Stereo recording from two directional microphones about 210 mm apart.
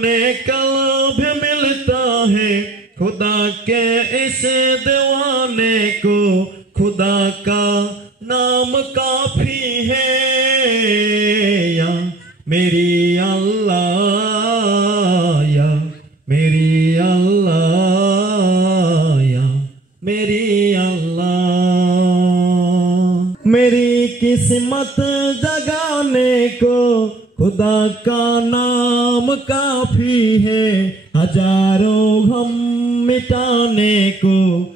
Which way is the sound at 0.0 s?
45° right (ahead or behind).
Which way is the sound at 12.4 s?
45° right (ahead or behind).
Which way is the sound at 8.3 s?
45° right (ahead or behind).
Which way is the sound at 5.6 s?
40° right (ahead or behind).